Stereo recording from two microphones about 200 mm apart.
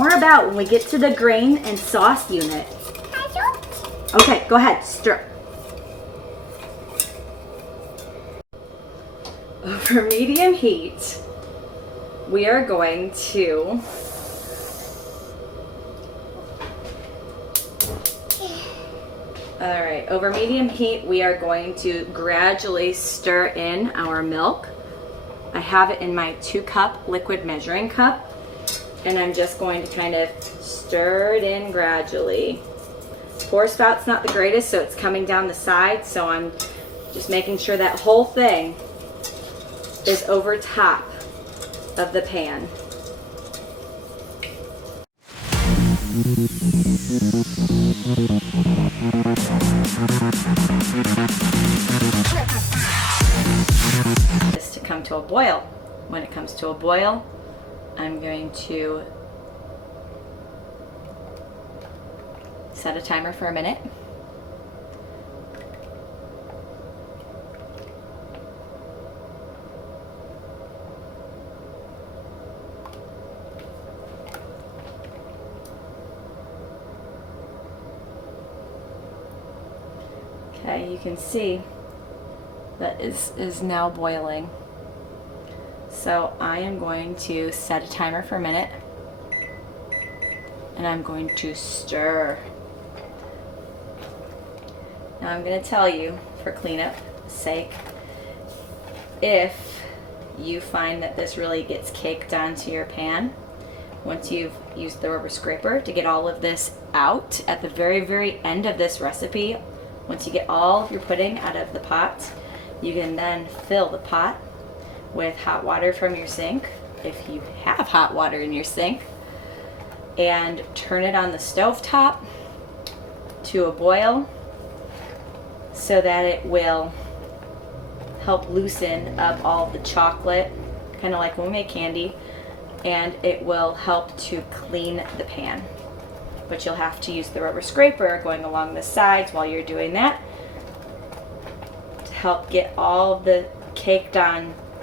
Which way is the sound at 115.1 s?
30° left (ahead or behind).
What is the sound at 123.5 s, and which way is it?
Speech, 25° left (ahead or behind).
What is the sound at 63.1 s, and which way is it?
A woman's voice, 30° left (ahead or behind).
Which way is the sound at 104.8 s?
25° left (ahead or behind).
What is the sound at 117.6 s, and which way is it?
Speech, 30° left (ahead or behind).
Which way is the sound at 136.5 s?
30° left (ahead or behind).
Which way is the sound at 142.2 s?
30° left (ahead or behind).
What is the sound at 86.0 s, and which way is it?
Speech, 25° left (ahead or behind).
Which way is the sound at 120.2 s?
25° left (ahead or behind).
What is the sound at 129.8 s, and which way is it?
A woman's voice, 30° left (ahead or behind).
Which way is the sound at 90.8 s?
25° left (ahead or behind).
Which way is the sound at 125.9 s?
30° left (ahead or behind).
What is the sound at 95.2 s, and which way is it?
Speech, 25° left (ahead or behind).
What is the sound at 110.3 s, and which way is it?
Speech, 30° left (ahead or behind).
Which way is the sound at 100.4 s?
25° left (ahead or behind).